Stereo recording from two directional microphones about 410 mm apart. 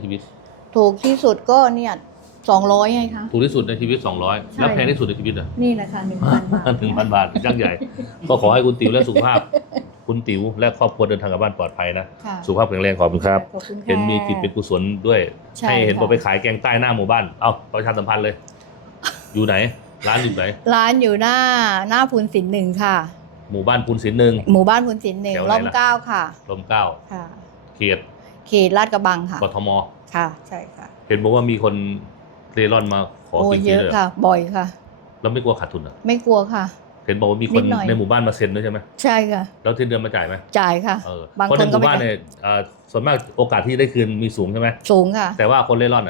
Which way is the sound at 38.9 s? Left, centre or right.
Right.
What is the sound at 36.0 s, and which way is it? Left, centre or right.
A woman's voice, right.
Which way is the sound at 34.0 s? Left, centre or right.
Right.